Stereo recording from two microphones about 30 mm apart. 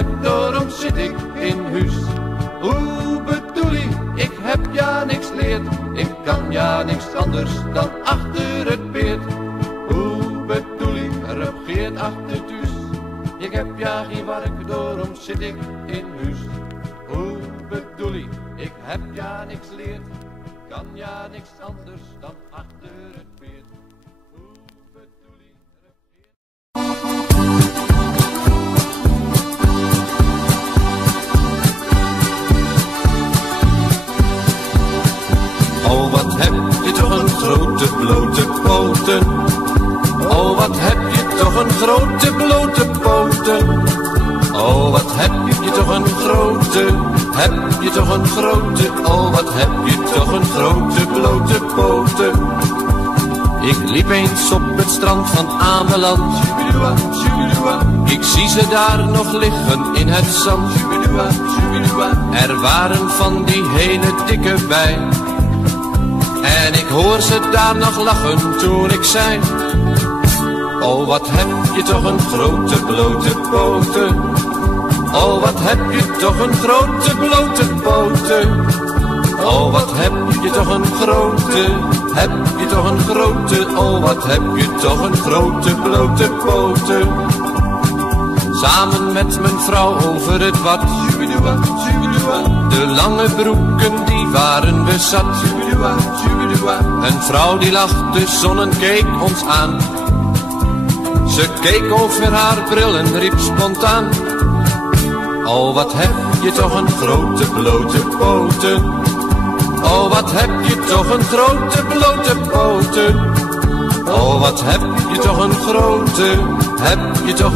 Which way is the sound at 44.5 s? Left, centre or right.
Centre.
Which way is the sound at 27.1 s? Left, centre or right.
Centre.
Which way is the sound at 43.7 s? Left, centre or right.
Left.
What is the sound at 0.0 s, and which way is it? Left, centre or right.
Music, centre.